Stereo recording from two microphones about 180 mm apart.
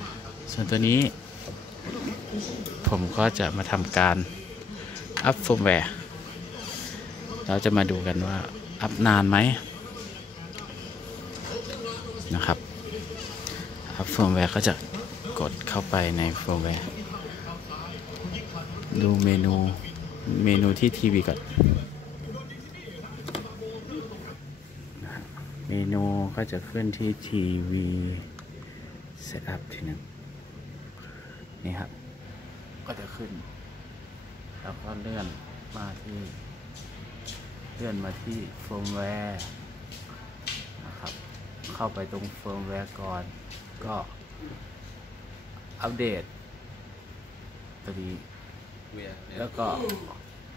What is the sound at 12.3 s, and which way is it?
Speech, 15° left (ahead or behind).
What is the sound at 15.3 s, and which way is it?
Speech, 10° left (ahead or behind).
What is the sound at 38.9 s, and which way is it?
Speech, 10° right (ahead or behind).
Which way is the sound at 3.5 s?
5° left (ahead or behind).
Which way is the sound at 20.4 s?
45° left (ahead or behind).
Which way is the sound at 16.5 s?
35° left (ahead or behind).